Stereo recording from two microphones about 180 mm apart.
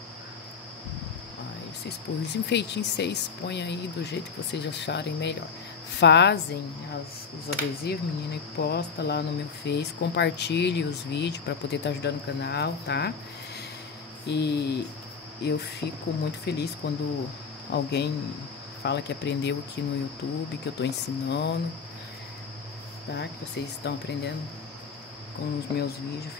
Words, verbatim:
Aí vocês põem os enfeitinhos, vocês põem aí do jeito que vocês acharem melhor. Fazem as, os adesivos, menina, e posta lá no meu Face. Compartilhe os vídeos para poder estar tá ajudando o canal, tá? E eu fico muito feliz quando alguém fala que aprendeu aqui no YouTube, que eu tô ensinando, tá? Que vocês estão aprendendo com os meus vídeos.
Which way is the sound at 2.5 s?
70° left (ahead or behind).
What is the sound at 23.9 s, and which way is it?
Speech, 70° left (ahead or behind).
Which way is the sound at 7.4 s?
60° left (ahead or behind).